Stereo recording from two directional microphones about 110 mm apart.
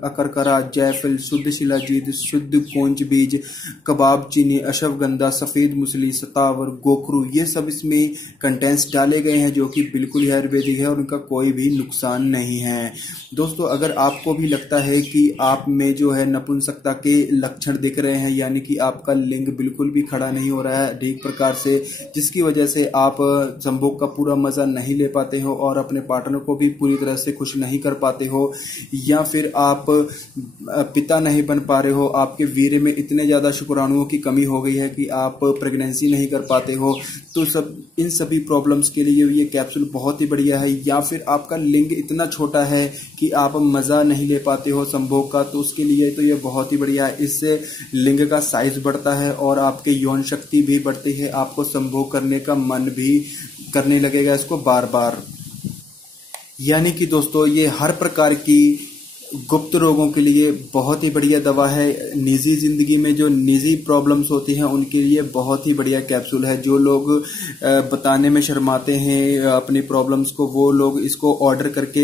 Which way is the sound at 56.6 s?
40° left (ahead or behind).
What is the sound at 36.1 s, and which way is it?
Speech, 35° left (ahead or behind).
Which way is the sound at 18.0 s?
35° left (ahead or behind).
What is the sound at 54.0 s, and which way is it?
Speech, 40° left (ahead or behind).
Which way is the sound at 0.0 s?
35° left (ahead or behind).